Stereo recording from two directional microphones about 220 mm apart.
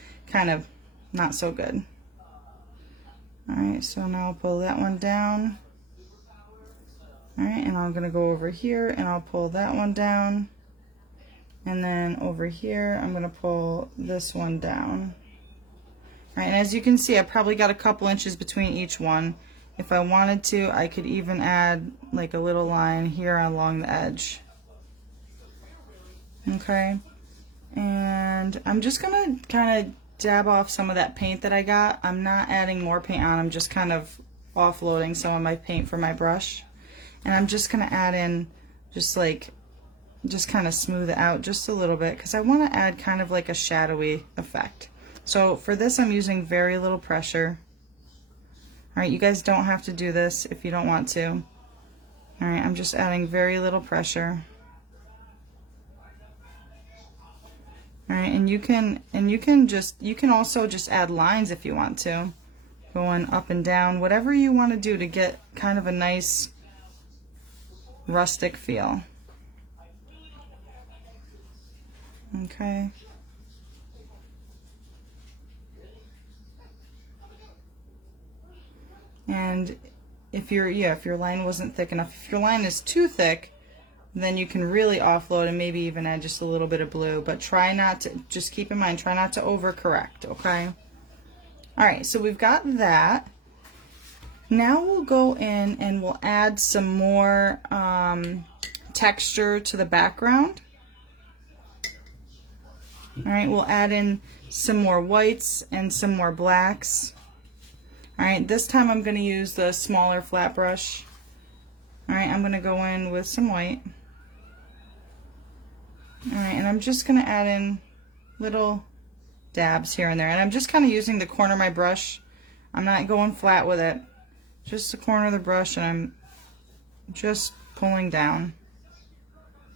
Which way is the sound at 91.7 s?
40° right (ahead or behind).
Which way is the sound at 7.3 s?
40° right (ahead or behind).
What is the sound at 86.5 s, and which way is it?
Speech, 40° right (ahead or behind).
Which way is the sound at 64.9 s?
45° right (ahead or behind).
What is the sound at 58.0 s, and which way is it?
Speech, 45° right (ahead or behind).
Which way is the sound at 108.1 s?
45° right (ahead or behind).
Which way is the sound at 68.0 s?
45° right (ahead or behind).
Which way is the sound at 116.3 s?
40° right (ahead or behind).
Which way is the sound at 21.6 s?
45° right (ahead or behind).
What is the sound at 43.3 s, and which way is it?
Speech, 45° right (ahead or behind).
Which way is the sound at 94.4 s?
45° right (ahead or behind).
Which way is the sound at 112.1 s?
45° right (ahead or behind).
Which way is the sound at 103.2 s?
45° right (ahead or behind).